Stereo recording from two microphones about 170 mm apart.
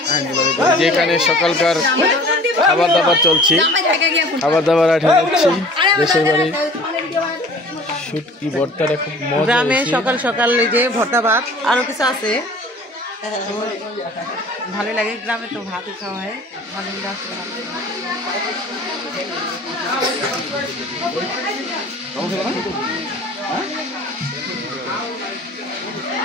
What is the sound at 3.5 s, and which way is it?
Speech, 90° right.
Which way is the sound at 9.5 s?
5° right (ahead or behind).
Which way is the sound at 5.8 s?
25° right (ahead or behind).